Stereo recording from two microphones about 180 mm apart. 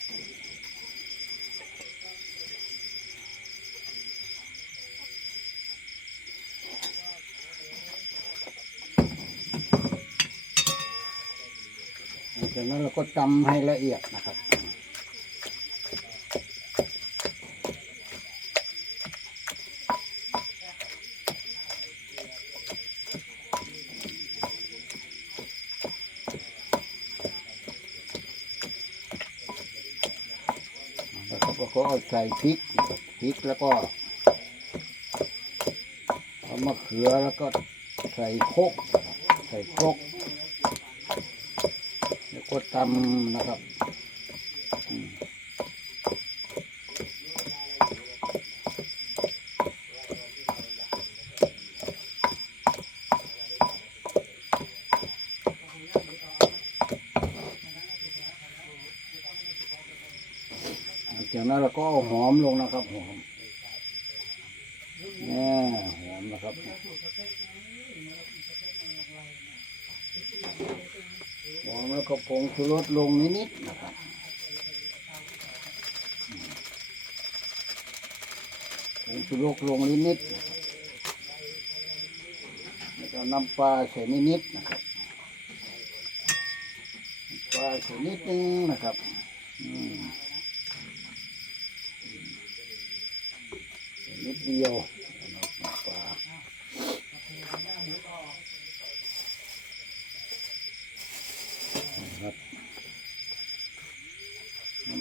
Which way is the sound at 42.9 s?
10° left (ahead or behind).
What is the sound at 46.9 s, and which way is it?
Cricket, 10° left (ahead or behind).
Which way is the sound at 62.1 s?
10° right (ahead or behind).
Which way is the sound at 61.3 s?
25° right (ahead or behind).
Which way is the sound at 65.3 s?
15° right (ahead or behind).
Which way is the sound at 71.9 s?
15° right (ahead or behind).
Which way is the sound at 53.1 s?
15° left (ahead or behind).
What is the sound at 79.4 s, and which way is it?
Speech, 15° right (ahead or behind).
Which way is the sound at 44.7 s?
10° left (ahead or behind).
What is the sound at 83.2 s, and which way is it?
Speech, 20° right (ahead or behind).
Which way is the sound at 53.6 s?
10° left (ahead or behind).